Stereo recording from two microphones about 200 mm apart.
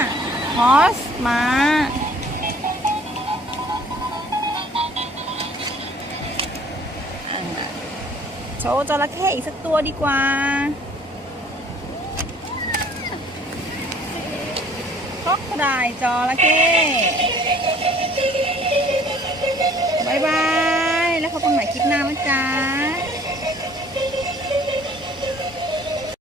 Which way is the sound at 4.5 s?
30° right (ahead or behind).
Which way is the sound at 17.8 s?
30° right (ahead or behind).